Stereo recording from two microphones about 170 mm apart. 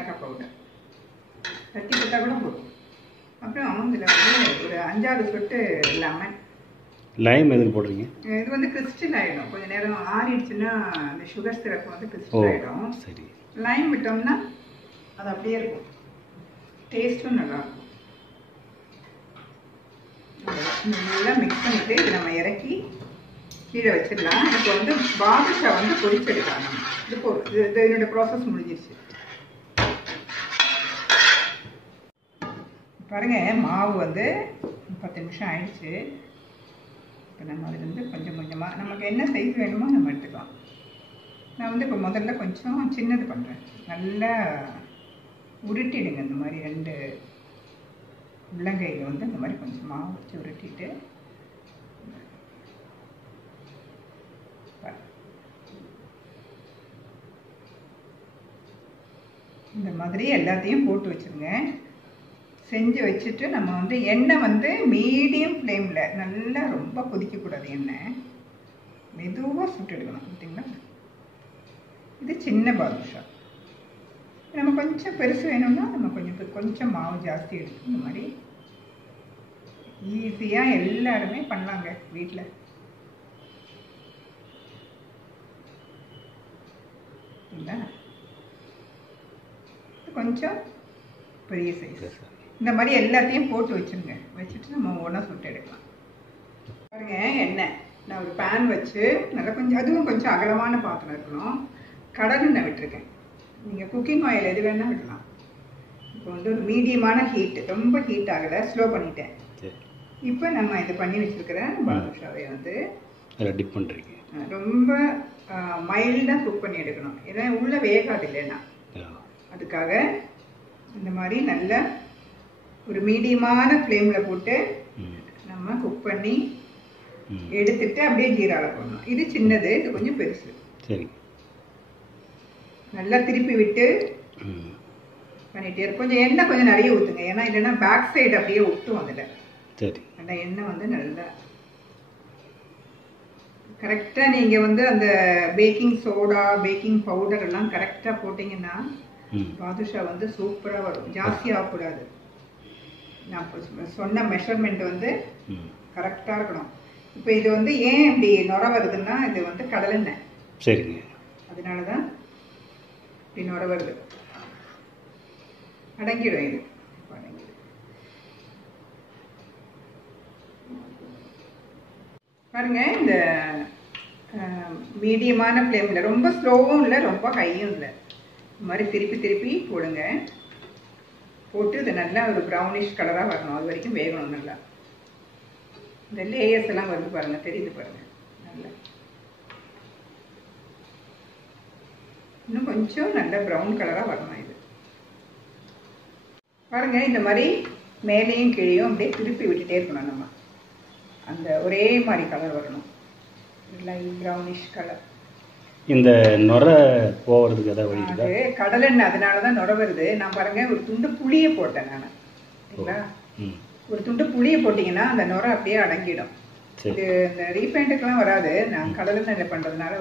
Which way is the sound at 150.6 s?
Centre (ahead or behind).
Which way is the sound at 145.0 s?
5° right (ahead or behind).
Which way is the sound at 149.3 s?
Centre (ahead or behind).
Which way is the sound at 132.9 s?
5° right (ahead or behind).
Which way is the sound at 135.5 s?
5° right (ahead or behind).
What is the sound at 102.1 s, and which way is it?
Speech, centre (ahead or behind).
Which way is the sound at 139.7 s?
Centre (ahead or behind).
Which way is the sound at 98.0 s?
10° left (ahead or behind).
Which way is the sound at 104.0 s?
5° right (ahead or behind).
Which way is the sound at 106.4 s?
10° right (ahead or behind).